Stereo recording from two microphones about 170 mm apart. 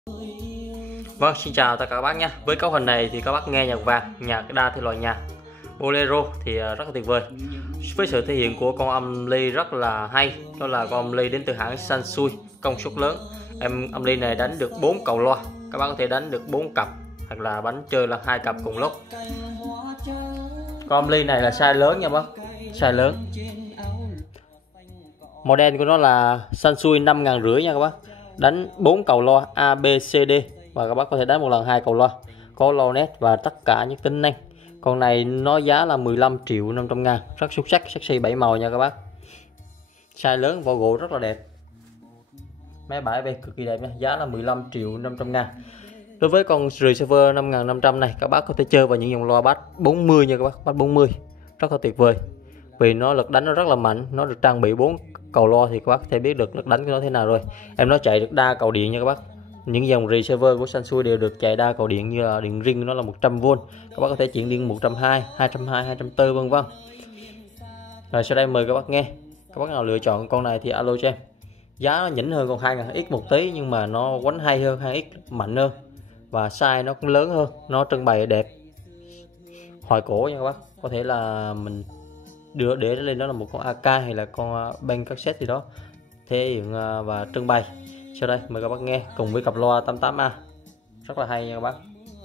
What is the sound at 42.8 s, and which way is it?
Speech, 25° left (ahead or behind).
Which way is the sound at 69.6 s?
45° left (ahead or behind).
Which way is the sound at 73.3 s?
40° left (ahead or behind).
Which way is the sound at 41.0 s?
25° left (ahead or behind).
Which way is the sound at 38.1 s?
25° left (ahead or behind).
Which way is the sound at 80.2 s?
30° left (ahead or behind).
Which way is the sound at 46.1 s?
50° left (ahead or behind).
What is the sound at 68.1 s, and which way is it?
Speech, 35° left (ahead or behind).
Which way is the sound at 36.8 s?
40° left (ahead or behind).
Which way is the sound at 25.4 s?
45° left (ahead or behind).